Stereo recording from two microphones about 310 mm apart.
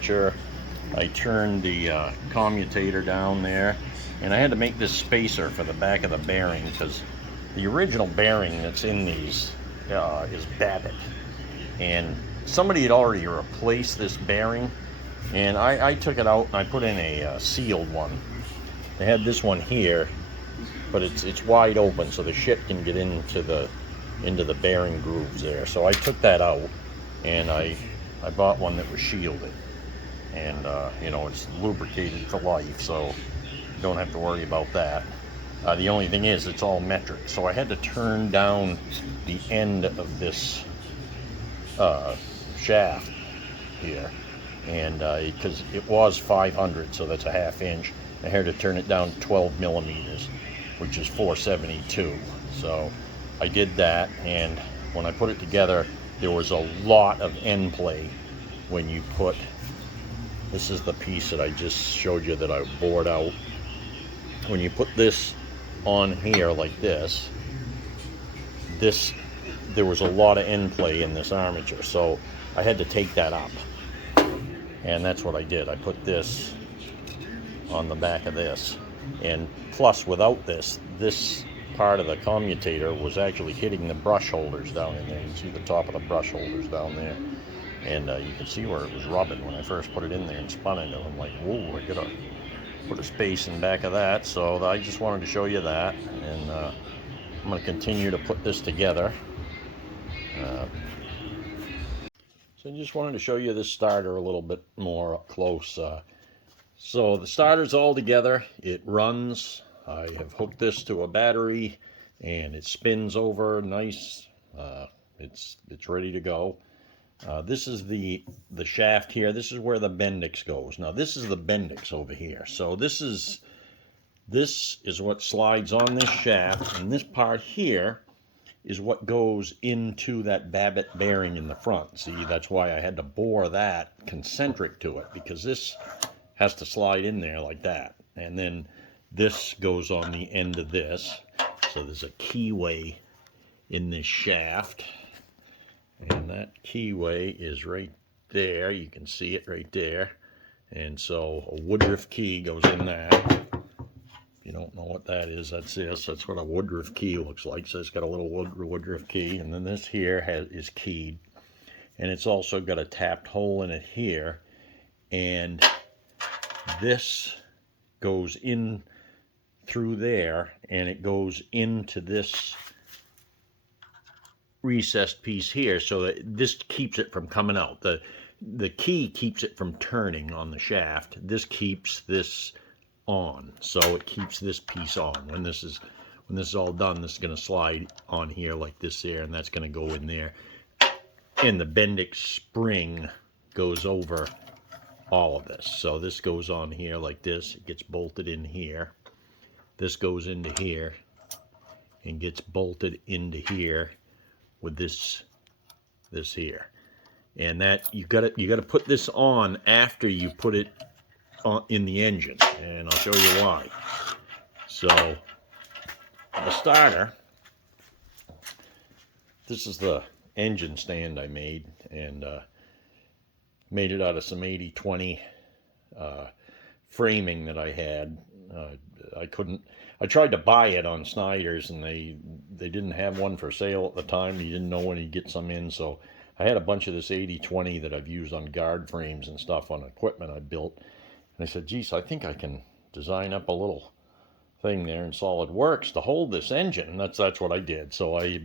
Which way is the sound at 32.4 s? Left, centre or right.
Centre.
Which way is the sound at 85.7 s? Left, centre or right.
Centre.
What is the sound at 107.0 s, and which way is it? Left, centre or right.
Speech, centre.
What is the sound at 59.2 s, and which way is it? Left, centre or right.
Speech, centre.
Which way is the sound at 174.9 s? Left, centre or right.
Right.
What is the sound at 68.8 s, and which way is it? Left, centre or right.
Speech, centre.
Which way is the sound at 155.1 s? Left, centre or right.
Centre.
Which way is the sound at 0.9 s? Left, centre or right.
Centre.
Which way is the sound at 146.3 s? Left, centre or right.
Centre.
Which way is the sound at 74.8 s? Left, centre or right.
Centre.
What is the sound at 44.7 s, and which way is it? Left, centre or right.
Speech, centre.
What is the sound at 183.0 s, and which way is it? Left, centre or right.
Speech, centre.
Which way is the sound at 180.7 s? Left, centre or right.
Centre.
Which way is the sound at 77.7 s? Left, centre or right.
Centre.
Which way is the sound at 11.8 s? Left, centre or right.
Centre.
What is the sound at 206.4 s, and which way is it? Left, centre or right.
Speech, centre.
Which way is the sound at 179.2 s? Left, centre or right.
Centre.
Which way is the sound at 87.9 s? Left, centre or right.
Centre.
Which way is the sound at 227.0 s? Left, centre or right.
Centre.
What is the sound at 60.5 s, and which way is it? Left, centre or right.
Speech, centre.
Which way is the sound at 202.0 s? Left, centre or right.
Centre.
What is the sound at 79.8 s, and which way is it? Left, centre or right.
Speech, centre.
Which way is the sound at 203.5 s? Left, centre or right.
Centre.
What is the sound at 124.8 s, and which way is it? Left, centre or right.
Speech, centre.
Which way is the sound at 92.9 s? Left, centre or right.
Centre.